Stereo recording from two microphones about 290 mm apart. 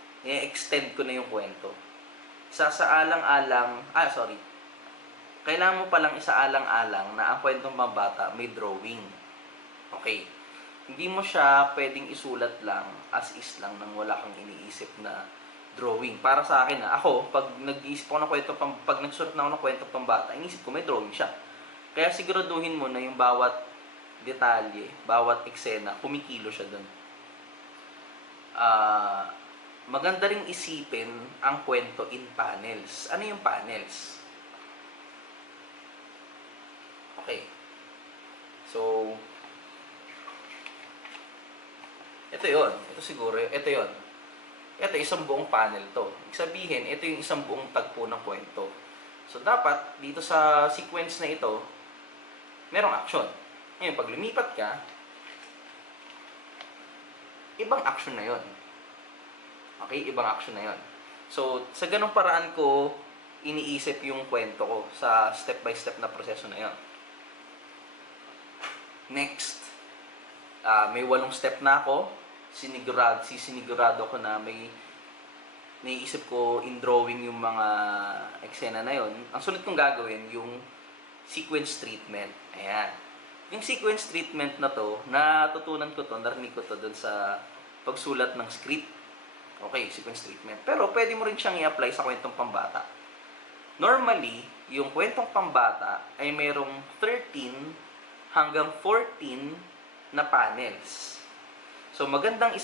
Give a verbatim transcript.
i-extend ko na yung kwento. Isasaalang-alang, ah sorry, kailangan mo palang isaalang-alang na ang kwentong pambata may drawing. Okay. Hindi mo siya pwedeng isulat lang, as is lang, nang wala kang iniisip na drawing. Para sa akin na, ako, pag nag-iisip ako ng kwento, pag nagsulat na ako ng kwento pambata, inisip ko may drawing siya. Kaya siguraduhin mo na yung bawat detalye, bawat eksena, kumikilo siya dun. Uh, maganda ring isipin ang kwento in panels. Ano yung panels? Okay. So, ito yun. Ito siguro, ito yun. Ito, isang buong panel to. Ibig sabihin, ito yung isang buong tagpo ng kwento. So, dapat, dito sa sequence na ito, merong action. Ngayon, pag lumipat ka, ibang action na yon. Okay? Ibang action na yon. So, sa ganung paraan ko, iniisip yung kwento ko sa step-by-step na proseso na yon. Next, uh, may walong step na ako. Sinigurado, sisinigurado ko na may naiisip ko in drawing yung mga eksena na yon. Ang sulit kong gagawin, yung sequence treatment. Ayan. Yung sequence treatment na to, natutunan ko to, narinig ko to dun sa pagsulat ng script. Okay, sequence treatment. Pero pwede mo rin siyang i-apply sa kwentong pambata. Normally, yung kwentong pambata ay mayroong thirteen hanggang fourteen na panels. So, magandang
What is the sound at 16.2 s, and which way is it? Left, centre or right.
A man's voice, centre.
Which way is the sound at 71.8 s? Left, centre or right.
Right.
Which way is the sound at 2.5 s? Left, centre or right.
Centre.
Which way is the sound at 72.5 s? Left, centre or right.
Centre.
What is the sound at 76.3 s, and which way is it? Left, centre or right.
Speech, right.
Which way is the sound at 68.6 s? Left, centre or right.
Centre.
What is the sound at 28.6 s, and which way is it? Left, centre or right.
A man's voice, centre.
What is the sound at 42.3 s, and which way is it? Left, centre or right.
Speech, centre.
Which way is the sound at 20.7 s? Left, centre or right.
Centre.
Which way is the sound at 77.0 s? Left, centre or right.
Centre.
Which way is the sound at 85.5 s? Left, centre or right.
Right.